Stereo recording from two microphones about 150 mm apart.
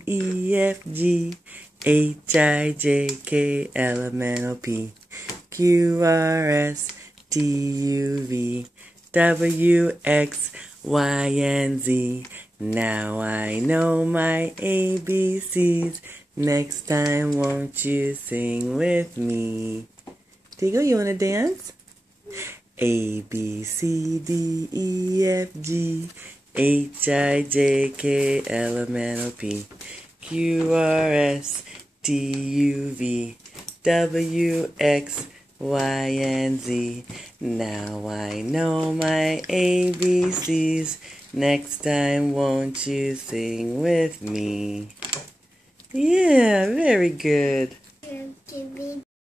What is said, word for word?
E, F, G, H, I, J, K, L, M, N, O, P, Q, R, S, T, U, V, W, X, Y, and Z. Now I know my A B Cs. Next time won't you sing with me? Digo, you wanna dance? A, B, C, D, E, F, G, H, I, J, K, L, M, N, O, P, Q, R, S, T, U, V, W, X, Y, and Z. Now I know my A B Cs. Next time won't you sing with me? Yeah, very good.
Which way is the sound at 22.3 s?
15° right (ahead or behind).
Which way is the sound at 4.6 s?
20° right (ahead or behind).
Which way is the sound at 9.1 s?
10° right (ahead or behind).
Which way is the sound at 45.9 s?
5° right (ahead or behind).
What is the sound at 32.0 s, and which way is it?
Mantra, 5° right (ahead or behind).